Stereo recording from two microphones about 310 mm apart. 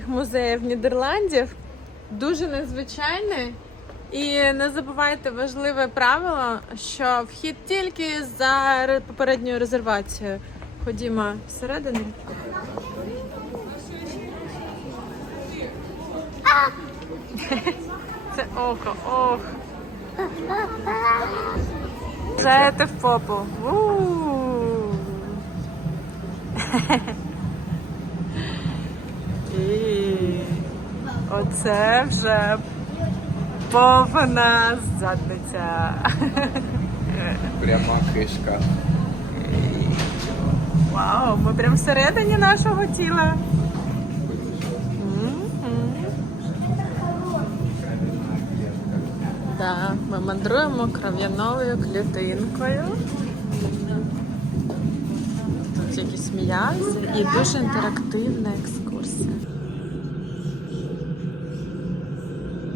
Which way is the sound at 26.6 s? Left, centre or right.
Centre.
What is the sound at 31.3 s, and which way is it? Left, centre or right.
Speech, centre.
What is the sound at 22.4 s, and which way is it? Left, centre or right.
Speech, centre.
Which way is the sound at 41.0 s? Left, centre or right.
Centre.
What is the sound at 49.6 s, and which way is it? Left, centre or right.
Speech, centre.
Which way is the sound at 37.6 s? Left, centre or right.
Left.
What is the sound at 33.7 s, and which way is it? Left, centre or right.
Speech, centre.